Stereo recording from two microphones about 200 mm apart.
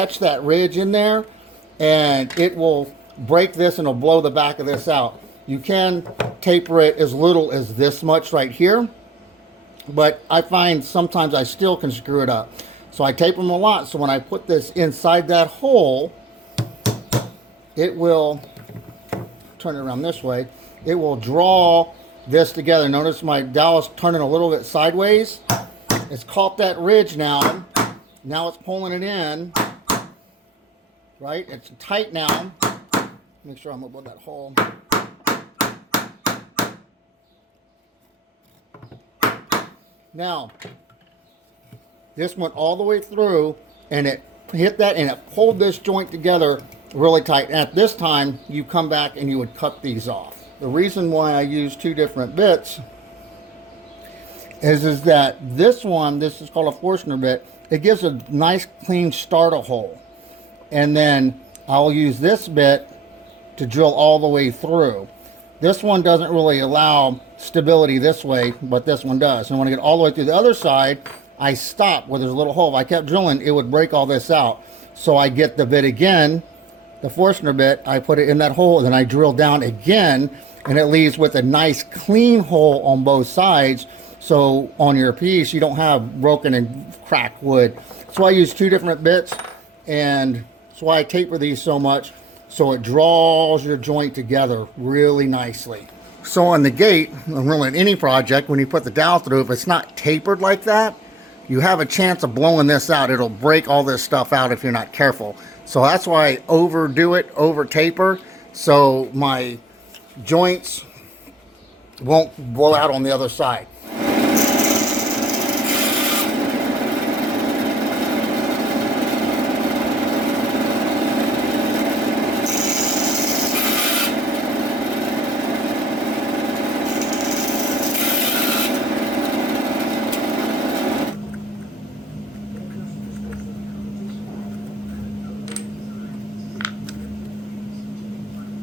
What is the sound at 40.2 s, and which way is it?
Speech, 30° right (ahead or behind).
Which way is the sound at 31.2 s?
30° right (ahead or behind).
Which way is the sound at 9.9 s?
35° right (ahead or behind).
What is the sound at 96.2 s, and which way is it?
Speech, 10° right (ahead or behind).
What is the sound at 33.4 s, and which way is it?
Speech, 35° right (ahead or behind).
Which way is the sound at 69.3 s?
35° right (ahead or behind).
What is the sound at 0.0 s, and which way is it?
A man's voice, 30° right (ahead or behind).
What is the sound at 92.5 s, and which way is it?
Speech, 40° right (ahead or behind).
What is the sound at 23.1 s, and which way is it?
Speech, 35° right (ahead or behind).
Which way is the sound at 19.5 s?
25° right (ahead or behind).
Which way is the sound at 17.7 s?
30° right (ahead or behind).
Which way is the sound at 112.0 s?
5° right (ahead or behind).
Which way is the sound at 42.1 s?
35° right (ahead or behind).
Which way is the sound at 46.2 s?
35° right (ahead or behind).